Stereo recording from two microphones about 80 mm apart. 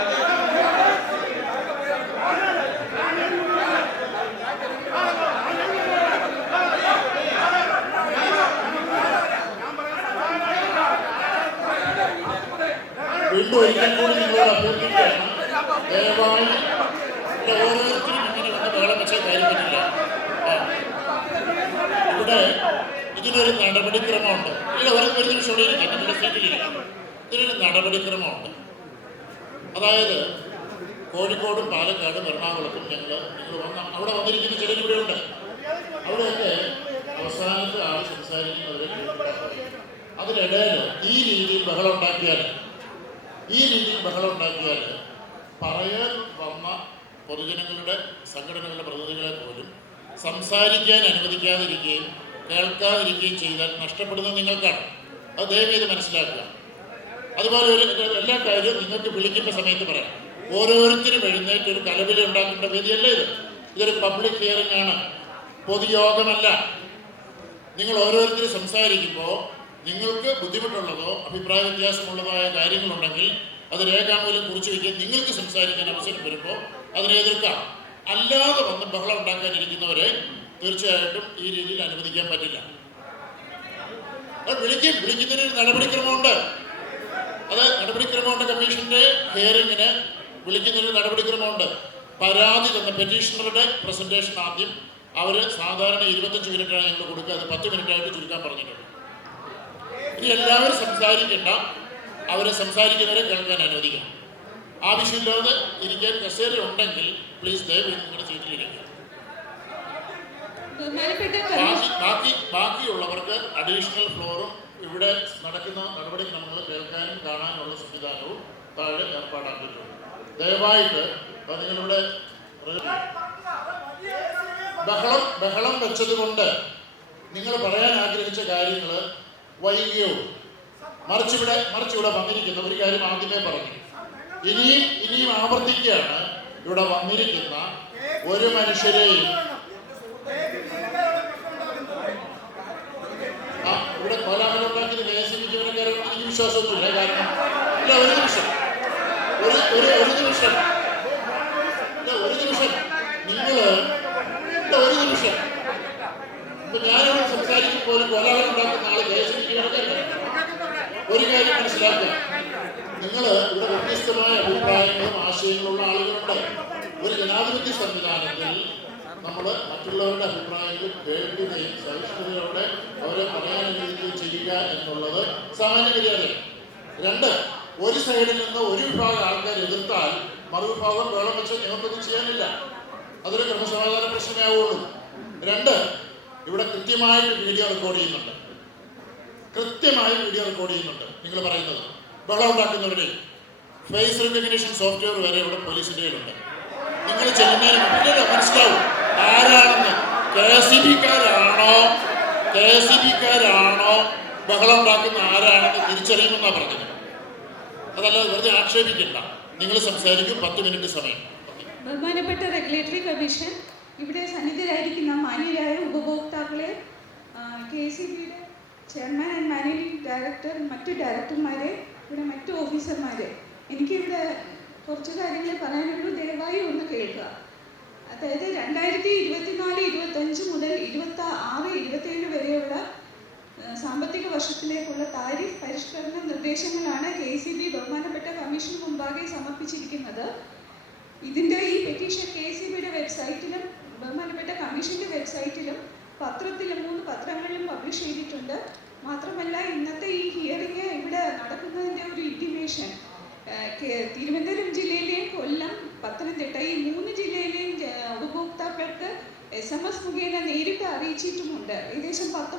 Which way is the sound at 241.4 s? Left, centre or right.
Left.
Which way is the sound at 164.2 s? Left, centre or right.
Left.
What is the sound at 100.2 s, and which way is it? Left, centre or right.
A man's voice, left.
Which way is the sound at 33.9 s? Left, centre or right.
Left.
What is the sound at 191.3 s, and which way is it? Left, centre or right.
A man's voice, left.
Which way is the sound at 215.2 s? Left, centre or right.
Left.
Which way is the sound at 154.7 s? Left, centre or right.
Left.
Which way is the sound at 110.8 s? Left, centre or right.
Left.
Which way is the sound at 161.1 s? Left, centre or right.
Left.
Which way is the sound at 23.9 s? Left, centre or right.
Left.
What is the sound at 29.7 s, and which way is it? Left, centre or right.
A man's voice, left.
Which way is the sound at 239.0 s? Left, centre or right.
Left.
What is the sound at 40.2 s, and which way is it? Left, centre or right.
A man's voice, left.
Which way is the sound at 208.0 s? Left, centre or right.
Left.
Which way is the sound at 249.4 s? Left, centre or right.
Left.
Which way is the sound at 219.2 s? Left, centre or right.
Left.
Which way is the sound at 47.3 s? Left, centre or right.
Left.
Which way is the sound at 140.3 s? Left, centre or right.
Right.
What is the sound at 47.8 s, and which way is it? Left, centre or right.
A man's voice, left.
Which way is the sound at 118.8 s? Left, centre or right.
Left.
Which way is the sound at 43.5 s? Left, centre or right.
Left.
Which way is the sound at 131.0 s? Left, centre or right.
Left.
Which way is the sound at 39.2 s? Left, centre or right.
Right.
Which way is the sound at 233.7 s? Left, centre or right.
Left.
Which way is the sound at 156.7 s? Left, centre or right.
Left.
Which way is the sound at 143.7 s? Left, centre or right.
Left.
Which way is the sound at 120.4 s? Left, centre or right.
Left.